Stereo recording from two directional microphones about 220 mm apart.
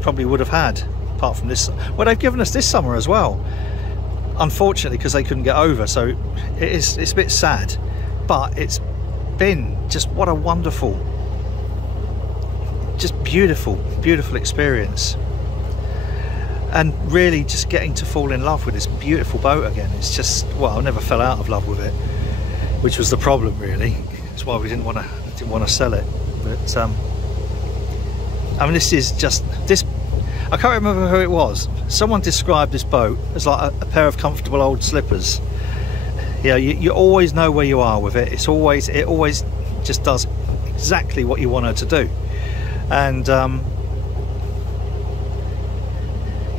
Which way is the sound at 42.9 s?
Centre (ahead or behind).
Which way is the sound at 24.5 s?
5° left (ahead or behind).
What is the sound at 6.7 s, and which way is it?
Speech, 10° left (ahead or behind).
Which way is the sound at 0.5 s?
5° left (ahead or behind).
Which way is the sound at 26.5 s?
15° right (ahead or behind).